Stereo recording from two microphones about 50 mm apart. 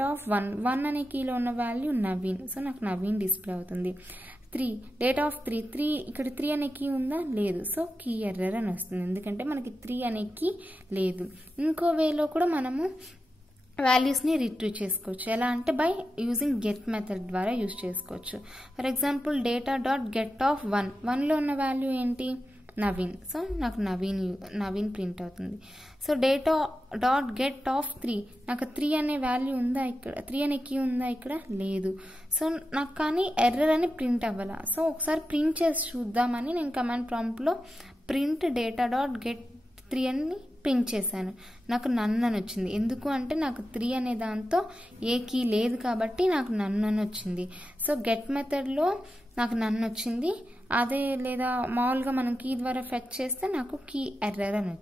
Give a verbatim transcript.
Of one one అనే కీలో ఉన్న value Naveen, so నాకు నవీన్ డిస్ప్లే అవుతుంది. Three date of three three ఇక్కడ త్రీ అనే కీ ఉందా, లేదు, సో కీ ఎర్రర్ అని వస్తుంది, ఎందుకంటే మనకి త్రీ అనే కీ లేదు. ఇంకో వేలో కూడా మనము వాల్యూస్ని రిట్రీవ్ చేసుకోవచ్చు. ఎలా అంటే బై యూజింగ్ గెట్ మెథడ్ ద్వారా యూజ్ చేసుకోవచ్చు. For example data dot get off one వన్లో ఉన్న వాల్యూ ఏంటి, నవీన్, సో నాకు నవీన్ నవీన్ ప్రింట్ అవుతుంది. So data dot get off three నాకు త్రీ అనే వాల్యూ ఉందా ఇక్కడ, త్రీ అనే కీ ఉందా ఇక్కడ, లేదు, సో నాకు కానీ ఎర్రర్ అని ప్రింట్ అవ్వాలా. సో ఒకసారి ప్రింట్ చేసి చూద్దామని నేను command ప్రాంప్ట్లో print data dot get three అని ప్రింట్ చేశాను. నాకు నన్ అని వచ్చింది, ఎందుకు అంటే నాకు త్రీ అనే దాంతో ఏ కీ లేదు కాబట్టి నాకు నన్ అని వచ్చింది. సో గెట్ మెథడ్లో నాకు నన్ వచ్చింది, అదే లేదా మామూలుగా మనం కీ ద్వారా ఫెచ్ చేస్తే నాకు కీ ఎర్రర్ అని వచ్చింది.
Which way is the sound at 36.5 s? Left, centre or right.
Right.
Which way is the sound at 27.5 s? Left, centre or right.
Centre.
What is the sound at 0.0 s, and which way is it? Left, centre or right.
A woman's voice, right.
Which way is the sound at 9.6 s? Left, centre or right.
Right.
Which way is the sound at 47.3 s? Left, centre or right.
Right.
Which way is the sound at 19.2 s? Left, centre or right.
Centre.